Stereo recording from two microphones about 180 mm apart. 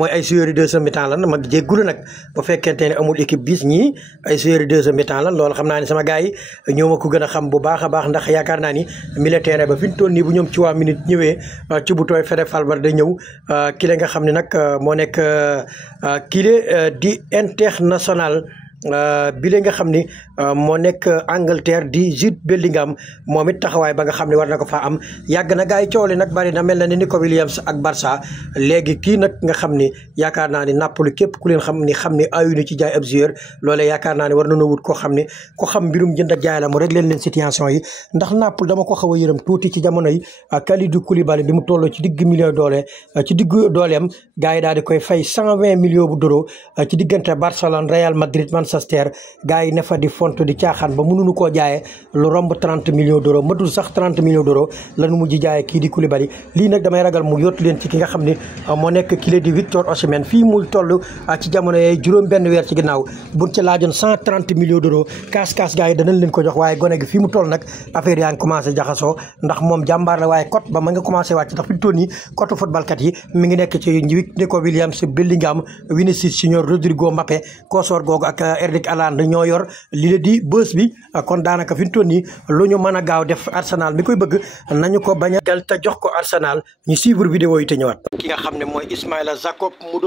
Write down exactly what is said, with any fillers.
mooy ay joueurs yu deuxième mi-temps lan ma jéggulu nag bu fekkente ne amul équipe bis ñii ay joueurs yu deuxième mi-temps lan loolu xam naa ne sama gars yi ñoo ma ko gën a xam bu baax a baax ndax yaakaar naa ni milieu terrain ba fi ñu toll nii bu ñoom ci waa minute ñëwee ci bu tooy Fede Valverde ñëw ki la nga xam ne nag moo nekk kii di international bi la nga xam ni moo nekk Angleterre di Jude Bellingham moom it taxawaay ba nga xam ne war na ko faa am yàgg na gars yi coow li nag bari na mel na ni Nico Williams ak Barça léegi kii nag nga xam ni yaakaar naa ni Napoli képp ku leen xam ni xam ni ayuñu ci jaay ab joueur loolee yaakaar naa ni war nañoo wut koo xam ne ko xam mbirum jënd ak jaay la mu réglé leen situation yi ndax Napoli dama ko xaw a yërëm tuuti ci jamono yi Kalidou Koulibaly bi mu tolloo ci digg million doole ci digg dooleem gars yi daal di koy fay cent vingt millions bu d'euros ci diggante Barcelone Real Madrid Manchester gars yi ne fa di font di caaxaan ba mënuñu koo jaayee lu romb trente millions d'euros matul sax trente millions d'euros lañu mujj jaayee kii di Koulibaly lii nag damay ragal mu yottu leen ci ki nga xam ne moo nekk kii di Victor Osimhen fii muy toll ci jamono yee juróom benn weer ci ginnaaw buñ ci laajoon cent trente millions d'euros kaas kaas gars yi danañ leen ko jox waaye gone gi fii mu toll nag affaire yaa ngi commencé jaxasoo ndax moom jàmbaar la waaye cote ba ma nga commencé wàcc ndax fi mu toll nii cote football kat yi mi ngi nekk ci Nico Williams Bellingham Vinicius Junior Rodrigo Mbappé Kosoor googu ak Erling Haaland ñoo yor li la di bës bi kon daanaka fi mu toll nii lu ñu mën a gaaw def Arsenal mi koy bëgg nañu ko bañ a dal te jox ko Arsenal ñu suivre vidéo yi te ñëwaat ki nga xam ne mooy Ismaila Jakobs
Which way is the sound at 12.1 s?
Centre (ahead or behind).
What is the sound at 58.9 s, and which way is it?
Speech, 45° right (ahead or behind).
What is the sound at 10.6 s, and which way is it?
Speech, 20° right (ahead or behind).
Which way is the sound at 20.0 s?
25° right (ahead or behind).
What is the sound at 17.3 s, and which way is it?
Speech, 5° right (ahead or behind).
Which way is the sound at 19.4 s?
5° right (ahead or behind).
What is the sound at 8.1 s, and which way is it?
Speech, centre (ahead or behind).